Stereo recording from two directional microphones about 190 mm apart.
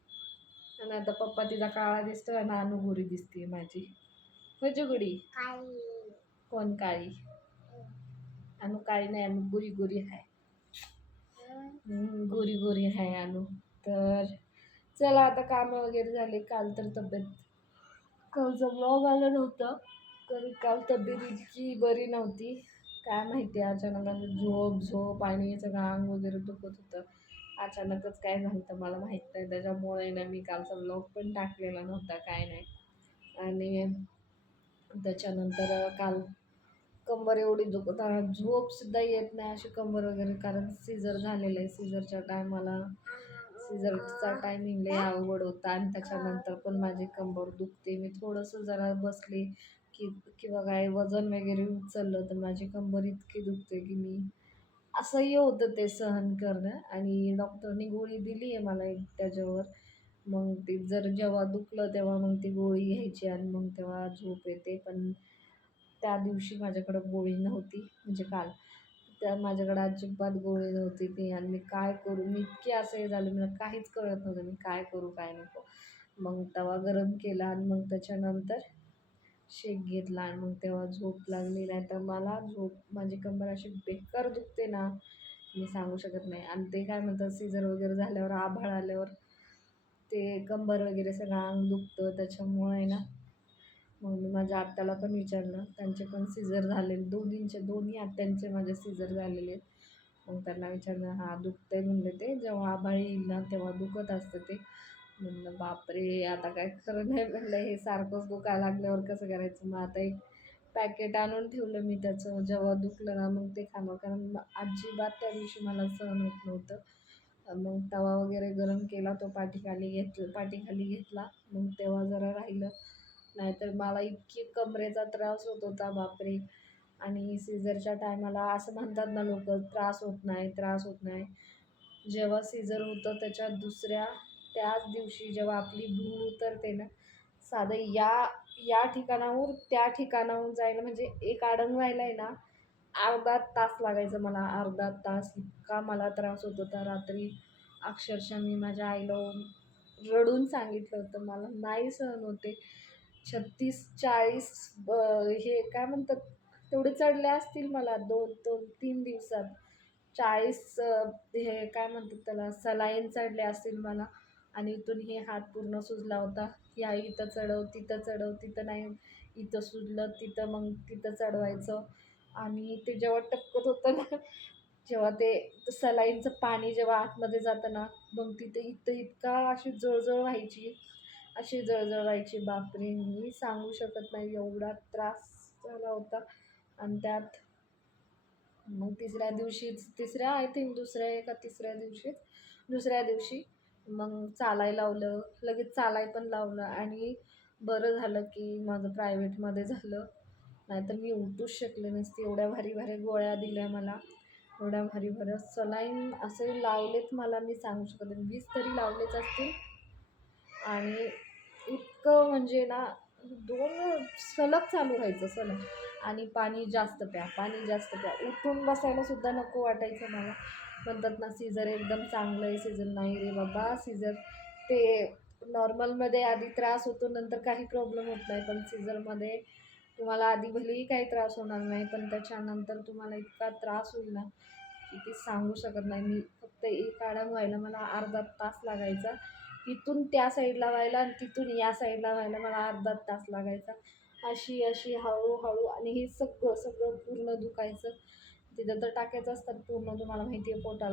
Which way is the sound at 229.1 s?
20° left (ahead or behind).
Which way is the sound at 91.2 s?
20° left (ahead or behind).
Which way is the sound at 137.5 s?
20° left (ahead or behind).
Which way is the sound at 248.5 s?
20° left (ahead or behind).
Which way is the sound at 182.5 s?
20° left (ahead or behind).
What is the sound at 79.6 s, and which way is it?
A woman's voice, 25° left (ahead or behind).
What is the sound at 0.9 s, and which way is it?
A woman's voice, 30° left (ahead or behind).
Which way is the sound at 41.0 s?
25° left (ahead or behind).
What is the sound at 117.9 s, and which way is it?
A woman's voice, 25° left (ahead or behind).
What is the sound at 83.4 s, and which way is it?
A woman's voice, 25° left (ahead or behind).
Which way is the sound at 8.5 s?
30° left (ahead or behind).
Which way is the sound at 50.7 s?
25° left (ahead or behind).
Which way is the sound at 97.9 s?
20° left (ahead or behind).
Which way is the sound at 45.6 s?
25° left (ahead or behind).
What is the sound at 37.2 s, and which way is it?
Speech, 20° left (ahead or behind).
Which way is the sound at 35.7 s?
25° left (ahead or behind).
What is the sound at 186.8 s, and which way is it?
A woman's voice, 20° left (ahead or behind).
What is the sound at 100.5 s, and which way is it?
A woman's voice, 25° left (ahead or behind).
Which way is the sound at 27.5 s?
25° left (ahead or behind).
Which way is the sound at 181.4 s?
20° left (ahead or behind).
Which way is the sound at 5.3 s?
10° left (ahead or behind).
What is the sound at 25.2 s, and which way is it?
Speech, 25° left (ahead or behind).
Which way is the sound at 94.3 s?
20° left (ahead or behind).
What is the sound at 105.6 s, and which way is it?
A woman's voice, 25° left (ahead or behind).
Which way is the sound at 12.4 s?
30° left (ahead or behind).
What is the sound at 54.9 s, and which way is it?
A woman's voice, 25° left (ahead or behind).